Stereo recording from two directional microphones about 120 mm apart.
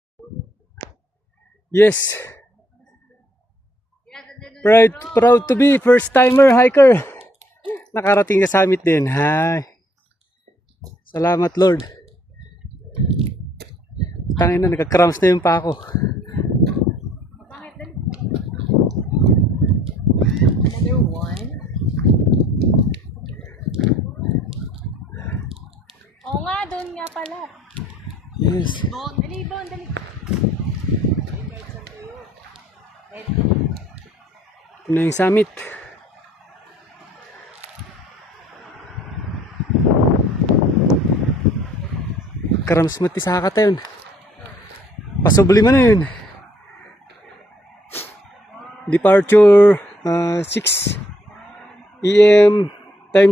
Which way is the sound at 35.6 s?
15° left (ahead or behind).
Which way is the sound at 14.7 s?
25° left (ahead or behind).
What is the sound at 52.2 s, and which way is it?
Speech, 20° left (ahead or behind).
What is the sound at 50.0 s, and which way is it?
Speech, 25° left (ahead or behind).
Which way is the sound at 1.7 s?
15° left (ahead or behind).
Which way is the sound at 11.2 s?
30° left (ahead or behind).